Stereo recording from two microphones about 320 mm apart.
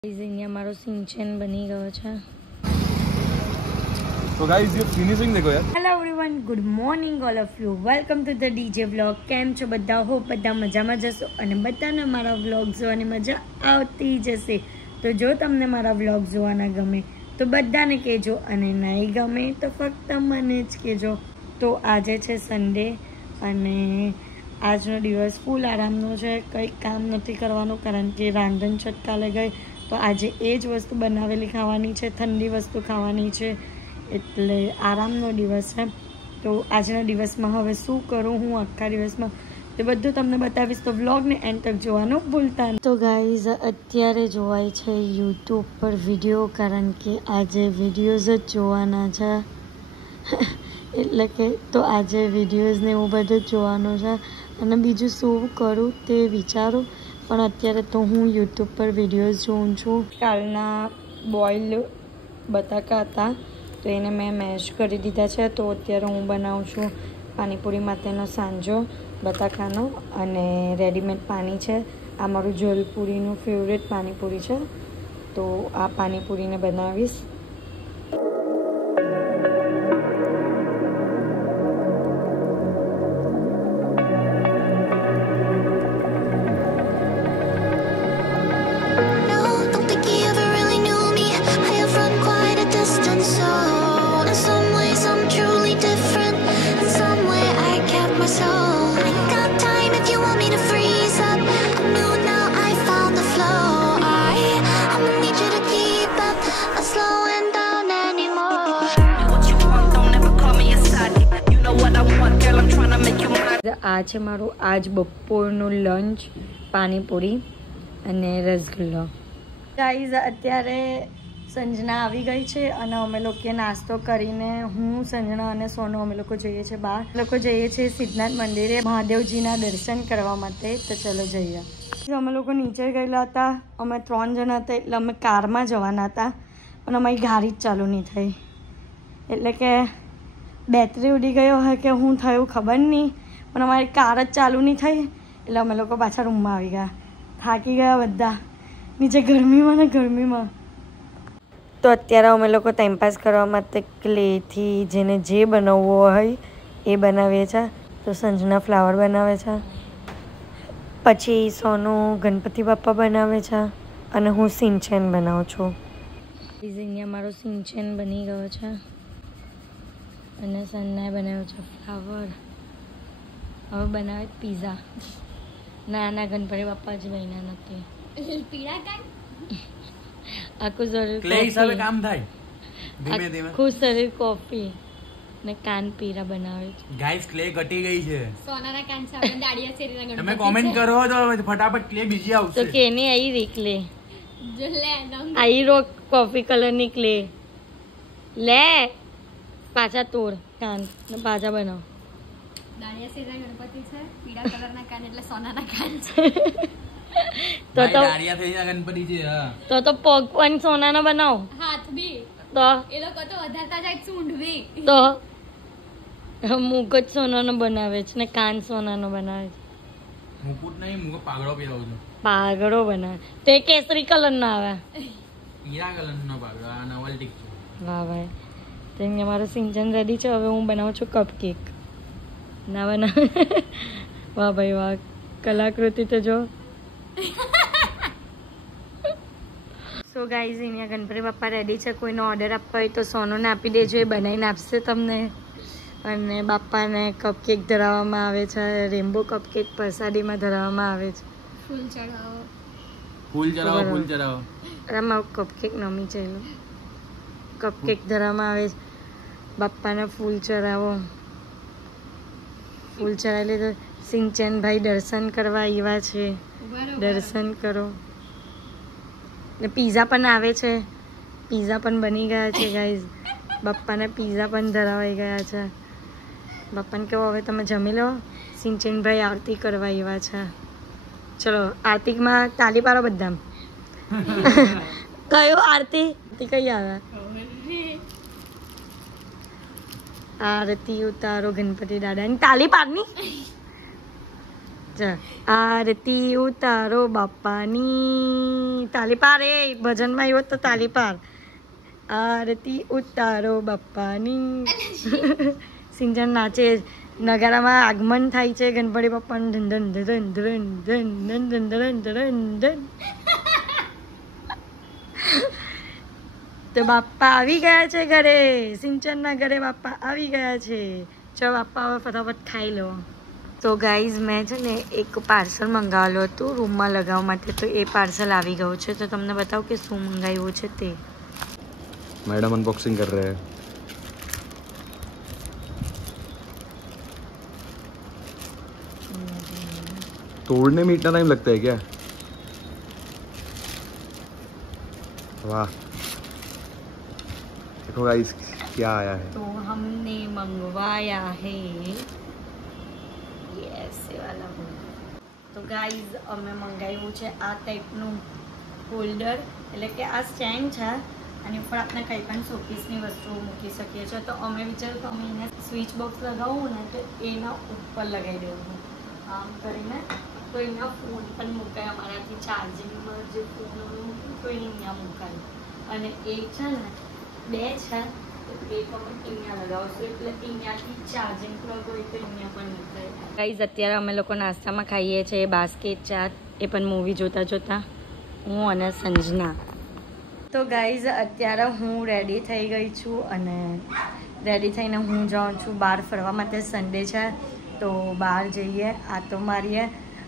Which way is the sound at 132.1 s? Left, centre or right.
Centre.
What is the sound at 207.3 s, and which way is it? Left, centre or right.
Speech, centre.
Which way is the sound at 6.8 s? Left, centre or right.
Centre.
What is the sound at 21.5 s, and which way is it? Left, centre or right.
Speech, right.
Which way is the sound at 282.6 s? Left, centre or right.
Centre.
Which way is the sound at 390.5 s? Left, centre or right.
Centre.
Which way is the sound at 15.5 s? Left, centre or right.
Right.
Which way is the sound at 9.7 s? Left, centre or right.
Right.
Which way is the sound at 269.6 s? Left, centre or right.
Centre.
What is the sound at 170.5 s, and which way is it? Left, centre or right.
Speech, centre.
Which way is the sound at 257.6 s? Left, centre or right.
Centre.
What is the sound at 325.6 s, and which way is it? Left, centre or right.
Speech, centre.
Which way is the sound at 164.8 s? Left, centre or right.
Centre.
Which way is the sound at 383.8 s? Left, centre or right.
Centre.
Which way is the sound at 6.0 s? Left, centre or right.
Centre.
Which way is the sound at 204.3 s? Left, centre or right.
Centre.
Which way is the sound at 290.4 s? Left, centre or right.
Centre.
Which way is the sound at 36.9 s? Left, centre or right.
Right.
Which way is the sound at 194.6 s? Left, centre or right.
Centre.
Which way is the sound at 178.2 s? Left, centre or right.
Centre.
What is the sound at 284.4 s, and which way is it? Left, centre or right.
A woman's voice, centre.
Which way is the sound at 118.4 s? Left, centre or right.
Centre.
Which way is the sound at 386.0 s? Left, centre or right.
Centre.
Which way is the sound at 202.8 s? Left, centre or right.
Centre.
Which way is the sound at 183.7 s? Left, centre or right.
Centre.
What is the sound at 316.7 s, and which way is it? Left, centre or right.
Speech, centre.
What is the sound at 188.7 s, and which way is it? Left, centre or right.
A woman's voice, centre.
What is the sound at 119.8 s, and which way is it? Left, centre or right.
A woman's voice, centre.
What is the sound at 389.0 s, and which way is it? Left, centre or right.
A woman's voice, centre.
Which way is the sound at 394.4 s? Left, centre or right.
Centre.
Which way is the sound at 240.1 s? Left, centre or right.
Centre.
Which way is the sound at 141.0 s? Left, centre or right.
Centre.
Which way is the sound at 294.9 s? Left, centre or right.
Centre.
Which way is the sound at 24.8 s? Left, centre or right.
Right.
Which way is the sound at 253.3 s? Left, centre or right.
Centre.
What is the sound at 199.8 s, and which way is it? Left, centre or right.
A woman's voice, centre.